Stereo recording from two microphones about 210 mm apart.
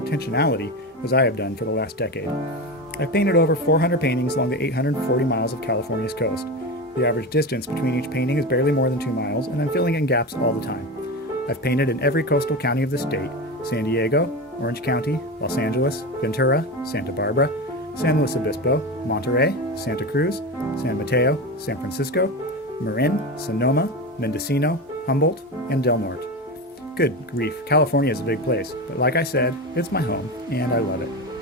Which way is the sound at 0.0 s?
50° left (ahead or behind).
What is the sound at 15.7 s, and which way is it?
Speech, 50° left (ahead or behind).